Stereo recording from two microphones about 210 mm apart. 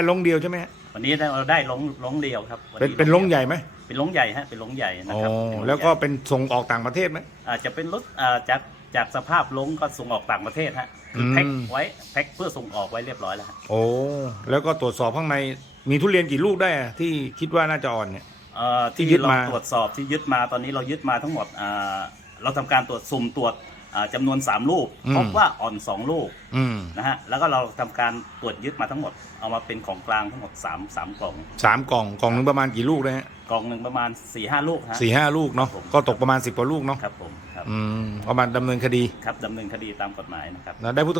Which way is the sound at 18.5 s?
15° left (ahead or behind).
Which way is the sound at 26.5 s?
Centre (ahead or behind).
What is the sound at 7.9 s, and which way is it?
Speech, 15° left (ahead or behind).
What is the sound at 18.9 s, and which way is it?
A man's voice, centre (ahead or behind).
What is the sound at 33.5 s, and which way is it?
A man's voice, 15° left (ahead or behind).